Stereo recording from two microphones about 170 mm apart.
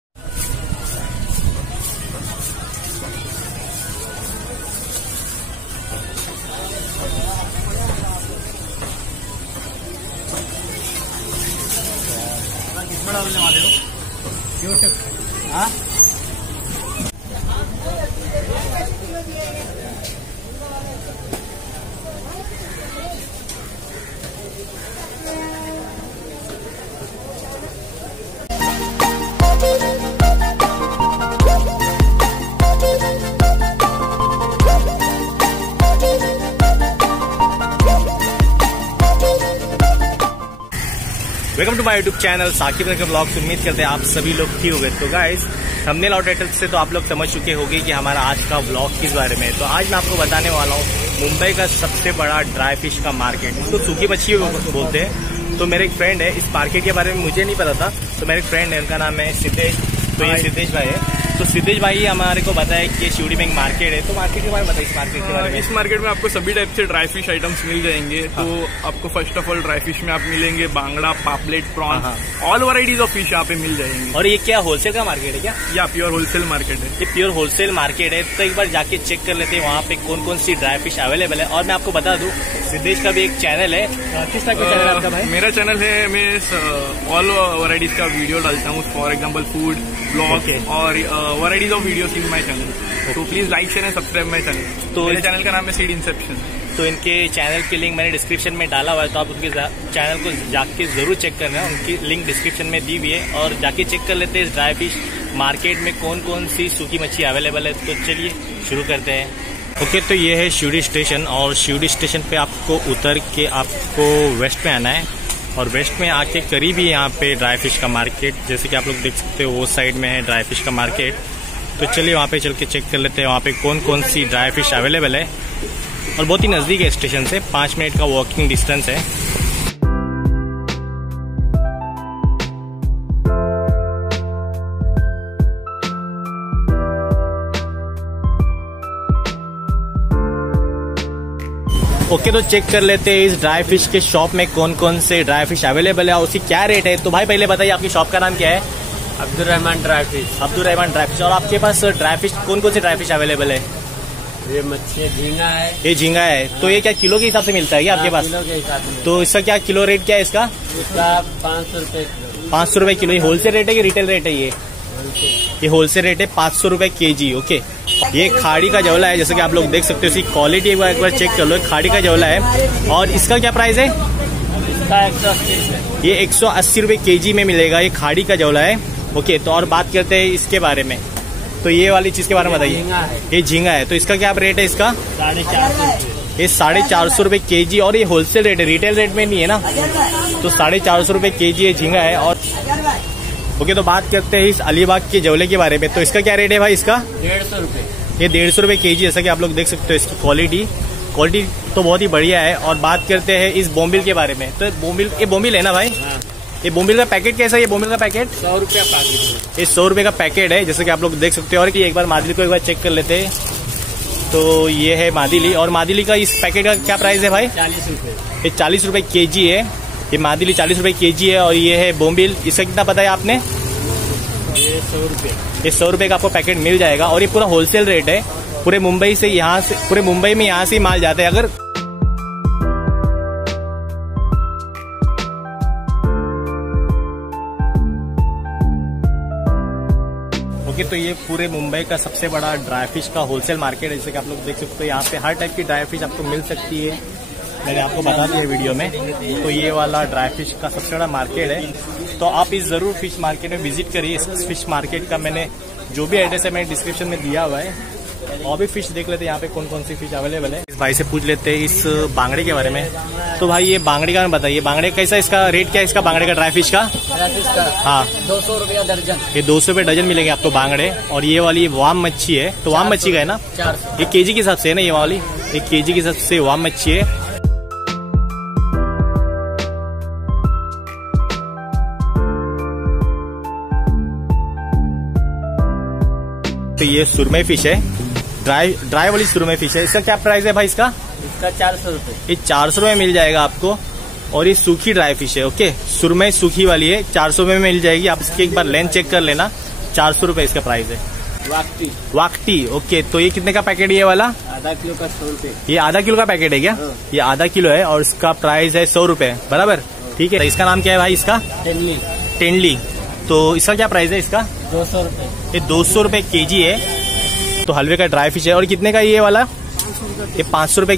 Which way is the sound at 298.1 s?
Centre (ahead or behind).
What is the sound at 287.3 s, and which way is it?
Speech, centre (ahead or behind).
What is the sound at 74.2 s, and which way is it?
Speech, centre (ahead or behind).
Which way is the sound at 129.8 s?
Centre (ahead or behind).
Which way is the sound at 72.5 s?
10° right (ahead or behind).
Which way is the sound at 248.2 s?
20° left (ahead or behind).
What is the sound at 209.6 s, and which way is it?
Speech, centre (ahead or behind).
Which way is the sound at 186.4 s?
Centre (ahead or behind).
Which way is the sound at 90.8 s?
10° right (ahead or behind).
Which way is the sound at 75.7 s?
10° right (ahead or behind).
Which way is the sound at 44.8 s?
15° right (ahead or behind).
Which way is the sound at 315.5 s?
Centre (ahead or behind).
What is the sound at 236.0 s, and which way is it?
Music, centre (ahead or behind).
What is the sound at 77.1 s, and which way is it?
Speech, centre (ahead or behind).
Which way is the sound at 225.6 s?
Centre (ahead or behind).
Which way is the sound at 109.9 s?
5° right (ahead or behind).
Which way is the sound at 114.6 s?
5° right (ahead or behind).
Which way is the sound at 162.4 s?
Centre (ahead or behind).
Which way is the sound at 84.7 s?
25° left (ahead or behind).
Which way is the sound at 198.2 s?
Centre (ahead or behind).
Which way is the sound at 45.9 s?
10° right (ahead or behind).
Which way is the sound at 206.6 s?
Centre (ahead or behind).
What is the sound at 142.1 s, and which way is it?
Speech, 10° right (ahead or behind).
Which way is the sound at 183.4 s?
Centre (ahead or behind).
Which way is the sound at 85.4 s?
10° right (ahead or behind).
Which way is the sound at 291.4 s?
15° left (ahead or behind).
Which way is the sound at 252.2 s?
Centre (ahead or behind).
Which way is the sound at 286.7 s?
10° right (ahead or behind).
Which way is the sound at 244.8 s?
10° left (ahead or behind).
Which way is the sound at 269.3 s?
Centre (ahead or behind).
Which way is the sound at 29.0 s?
Centre (ahead or behind).